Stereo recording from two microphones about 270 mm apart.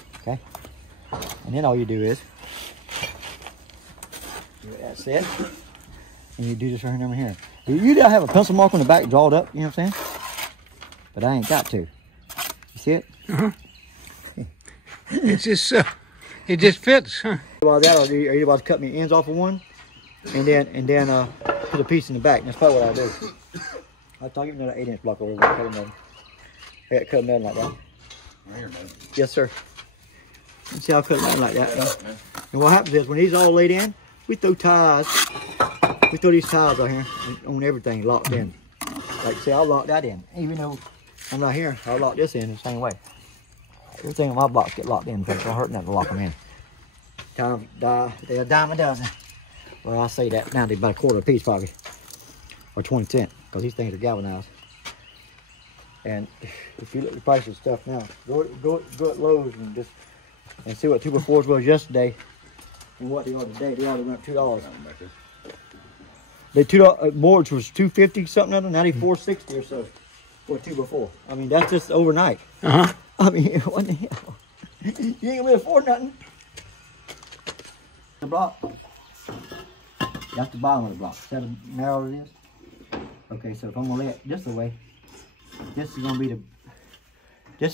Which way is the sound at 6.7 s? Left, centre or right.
Right.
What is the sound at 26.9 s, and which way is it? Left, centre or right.
Speech, left.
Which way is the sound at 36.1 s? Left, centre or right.
Left.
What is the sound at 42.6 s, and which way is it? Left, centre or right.
Speech, centre.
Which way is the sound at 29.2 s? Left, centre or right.
Left.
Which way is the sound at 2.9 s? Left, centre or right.
Right.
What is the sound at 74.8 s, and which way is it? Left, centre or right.
Speech, left.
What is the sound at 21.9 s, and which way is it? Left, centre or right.
Speech, left.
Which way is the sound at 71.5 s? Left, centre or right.
Left.